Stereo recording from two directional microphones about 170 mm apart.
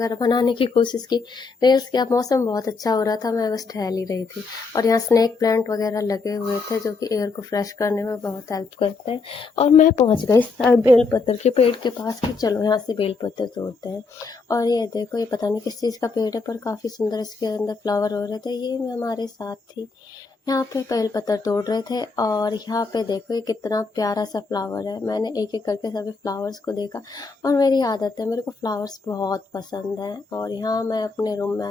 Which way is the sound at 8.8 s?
35° left (ahead or behind).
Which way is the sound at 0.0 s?
25° left (ahead or behind).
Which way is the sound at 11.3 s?
35° left (ahead or behind).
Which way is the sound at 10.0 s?
30° left (ahead or behind).